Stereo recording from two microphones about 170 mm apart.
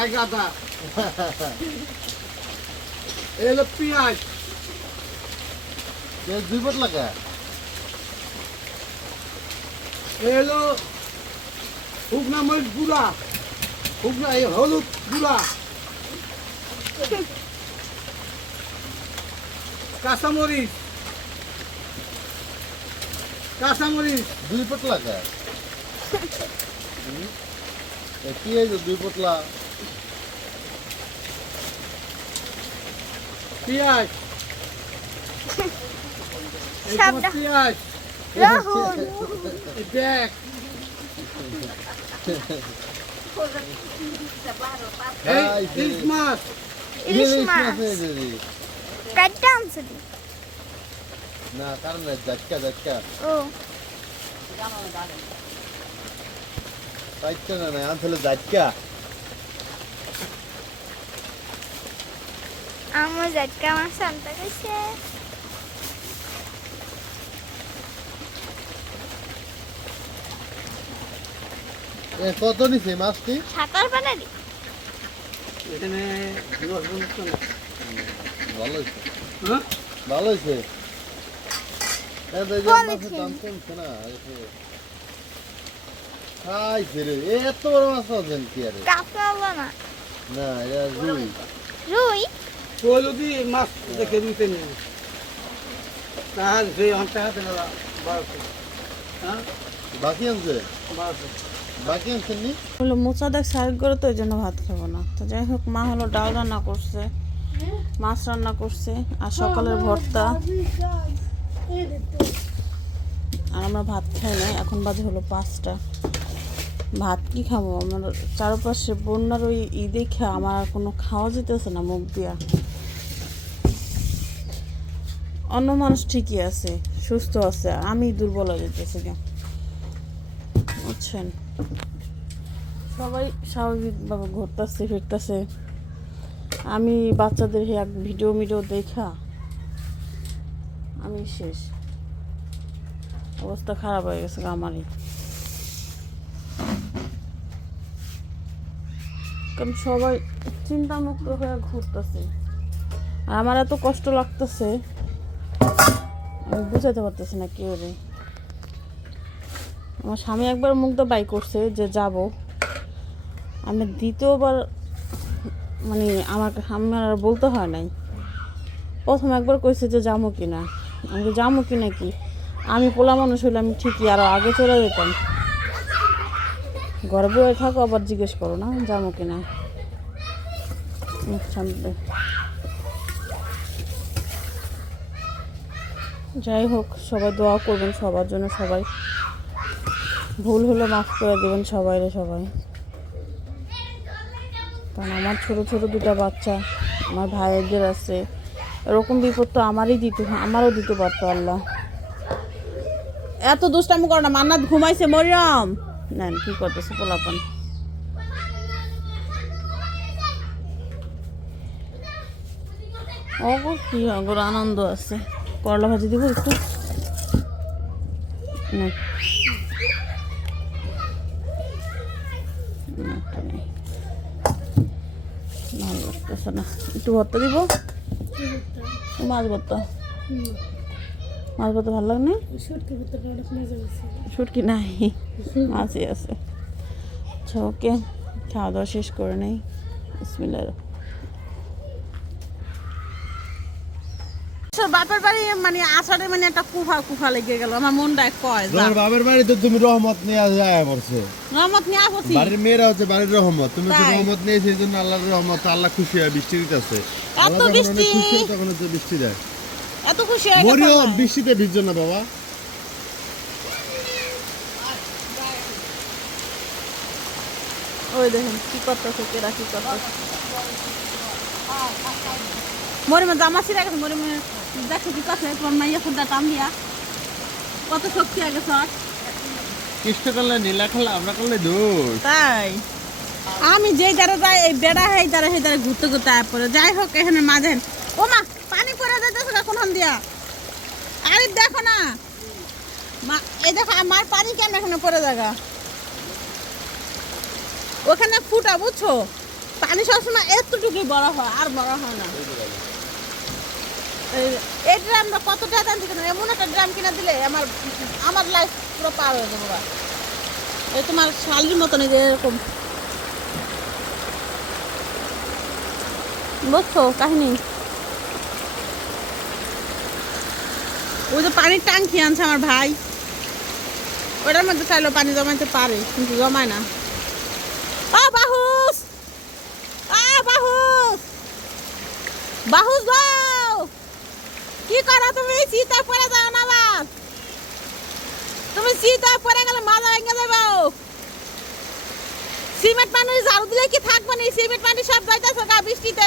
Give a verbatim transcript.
গাদা এলো পেঁয়াজ দুই বট লাগা এলো শুকনা মরিচ গুঁড়া শুকনা এই হলুদ গুঁড়া কাঁচামরিচ কাঁচামরিচ দুই পটলা কা পেঁয়াজ দুই পটলা পেঁয়াজ পেঁয়াজ দেখ ইলিশ মাছ ইলিশ মাছ কাটটা আনছে না কারণ ঝটকা ঝটকা ও কাটটা না না আনলে ঝটকা আমার ঝটকা মাছ আনতে গেছে এ কত নিছে মাছটি সাতার বানালি এখানে দশ বছর ভালো হইছে হ্যাঁ ভালো হইছে এই যে মাছের দাম কমছে না হাই ফিরে এত বড় মাছ আছেন কি আরে কাঁচা না না এটা রুই রুই তো যদি মাছ দেখে রুইতে নেই তাহলে যে অন্টা হাতে না বারোশো হ্যাঁ বাকি আছে বারোশো বাকি আছে নি হলো মোচা দেখ সার্ভ করে তো ওইজন্য ভাত খাবো না তো যাই হোক মা হলো ডাল রান্না করছে মাছ রান্না করছে আর সকালের ভর্তা আর আমরা ভাত খাই না এখন বাজে হলো পাঁচটা ভাত কি খাবো আমার চারপাশে বন্যার ওই ই দেখে আমার কোনো খাওয়া যেতেছে না মুখ দিয়া অন্য মানুষ ঠিকই আছে সুস্থ আছে আমি দুর্বল হয়ে যেতেছি কেন বুঝছেন সবাই স্বাভাবিকভাবে ঘুরতেছে ফিরতেছে আমি বাচ্চাদের এক ভিডিও ভিডিও দেখা আমি শেষ অবস্থা খারাপ হয়ে গেছে আমারই কারণ সবাই চিন্তামুক্ত হয়ে ঘুরতেছে আর আমার এত কষ্ট লাগতেছে আমি বুঝাতে পারতেছি না কেউ রে আমার স্বামী একবার মুখটা বাই করছে যে যাব আমি দ্বিতীয়বার মানে আমাকে আমার আর বলতে হয় নাই প্রথম একবার কইছে যে যাবো কিনা আমি যাবো কি নাকি আমি পোলা মানুষ হইলে আমি ঠিকই আরও আগে চলে যেতাম ঘরে বয়ে থাকো আবার জিজ্ঞেস করো না যাবো কিনা যাই হোক সবাই দোয়া করবেন সবার জন্য সবাই ভুল হলে মাফ করে দেবেন সবাই রে সবাই কারণ আমার ছোট ছোট দুটো বাচ্চা, আমার ভাইয়েরদের আছে, এরকম বিপদ তো আমারই দিতে, আমারও দিতে পারতো আল্লাহ। এত দুষ্টামি করো না, মান্নাত ঘুমাইছে। মরিয়ম নেন কি করতেছে পোলাপান। ও কি আগর আনন্দ আছে। করলা ভাজি দিব একটু, ভালো লাগতেছে না। একটু ভর্তা দিব, মাছ ভর্তা। মাছ ভর্তা ভালো লাগে না? শুটকি নাই, মাছই আছে। আচ্ছা ওকে, খাওয়া দাওয়া শেষ করে নেই। বিসমিল্লাহ। বাপের বাড়ি মানে আসারে মানে একটা কুফা কুফা লেগে গেল, আমার মনটা কয় তোমার বাপের বাড়ি তো তুমি রহমত নিয়ে যায় পড়ছে। রহমত নিয়ে আসছি, বাড়ির মেয়েরা হচ্ছে বাড়ির রহমত। তুমি তো রহমত নিয়ে সেই জন্য আল্লাহর রহমত, আল্লাহ খুশি হয় বৃষ্টি দিতেছে। এত বৃষ্টি, তখন হচ্ছে বৃষ্টি দেয়, এত খুশি হয়। মরিয়ম বৃষ্টিতে ভিজছো না বাবা? ওই দেখেন কি করতেছে, কেরা কি করতেছে। মরিমা জামা ছিঁড়ে গেছে, মরিমা দেখো কি কথা, তোমার মাইয়া ফোনটা টান দিয়া কত শক্তি আগে সর কৃষ্ণ করলে নীলা খেলা আমরা করলে দোষ। তাই আমি যেই দ্বারা যাই এই বেড়া হেই দ্বারা সেই দ্বারা ঘুরতে ঘুরতে আয় পড়ে। যাই হোক এখানে মাঝে ও মা পানি পড়ে যেতেছে কোনখান দিয়া। আরে দেখো না মা, এই দেখো আমার পানি কেন এখানে পড়ে জায়গা, ওখানে ফুটা বুঝছো। পানি সবসময় এতটুকুই বড় হয়, আর বড় হয় না। এই ড্রামটা কত টাকা দাম দিকে, এমন একটা ড্রাম কিনা দিলে আমার আমার লাইফ পুরো পার হয়ে যাবো। এই তোমার শালির মতন এরকম বুঝছো কাহিনী। ওই যে পানির ট্যাঙ্কি আনছে আমার ভাই, ওটার মধ্যে চাইলেও পানি জমাইতে পারে কিন্তু জমায় না। আ বাহুস, আ বাহুস, বাহুস যাও, কি করো তুমি? চিতায় পড়ে যাও না আবার, তুমি চিতায় পড়ে গেলে মাজা ভেঙে যাবো। সিমেন্ট পানি ঝাড়ু দিলে কি থাকবে না? সিমেন্ট পানি সব যাইতেছে গা বৃষ্টিতে।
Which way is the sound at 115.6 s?
45° left (ahead or behind).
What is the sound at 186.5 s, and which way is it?
Speech, 5° left (ahead or behind).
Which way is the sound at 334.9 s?
30° left (ahead or behind).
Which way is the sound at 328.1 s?
35° left (ahead or behind).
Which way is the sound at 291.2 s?
25° left (ahead or behind).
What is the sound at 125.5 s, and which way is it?
A woman's voice, 5° left (ahead or behind).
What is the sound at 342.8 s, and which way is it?
Speech, 30° left (ahead or behind).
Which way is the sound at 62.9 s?
10° left (ahead or behind).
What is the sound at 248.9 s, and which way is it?
Speech, 55° left (ahead or behind).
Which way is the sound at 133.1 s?
15° right (ahead or behind).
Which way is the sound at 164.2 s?
15° left (ahead or behind).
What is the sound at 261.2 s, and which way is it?
Speech, 65° left (ahead or behind).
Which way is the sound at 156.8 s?
25° left (ahead or behind).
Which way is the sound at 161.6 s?
5° left (ahead or behind).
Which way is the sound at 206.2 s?
5° left (ahead or behind).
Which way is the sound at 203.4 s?
20° right (ahead or behind).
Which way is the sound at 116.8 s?
30° left (ahead or behind).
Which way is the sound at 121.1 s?
40° left (ahead or behind).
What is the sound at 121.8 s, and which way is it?
A woman's voice, 15° left (ahead or behind).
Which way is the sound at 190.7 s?
15° left (ahead or behind).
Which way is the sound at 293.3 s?
25° left (ahead or behind).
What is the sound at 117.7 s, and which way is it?
A woman's voice, 10° left (ahead or behind).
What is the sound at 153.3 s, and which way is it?
A woman's voice, 10° left (ahead or behind).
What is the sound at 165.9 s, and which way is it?
Speech, centre (ahead or behind).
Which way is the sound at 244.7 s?
15° left (ahead or behind).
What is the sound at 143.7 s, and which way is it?
Speech, centre (ahead or behind).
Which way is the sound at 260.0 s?
40° left (ahead or behind).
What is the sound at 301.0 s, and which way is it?
Speech, 45° left (ahead or behind).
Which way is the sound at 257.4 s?
40° left (ahead or behind).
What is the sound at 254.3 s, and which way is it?
Speech, 80° left.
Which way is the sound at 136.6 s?
10° right (ahead or behind).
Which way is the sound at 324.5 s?
Centre (ahead or behind).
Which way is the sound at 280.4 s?
Centre (ahead or behind).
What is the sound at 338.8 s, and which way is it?
Speech, 35° left (ahead or behind).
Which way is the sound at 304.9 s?
20° right (ahead or behind).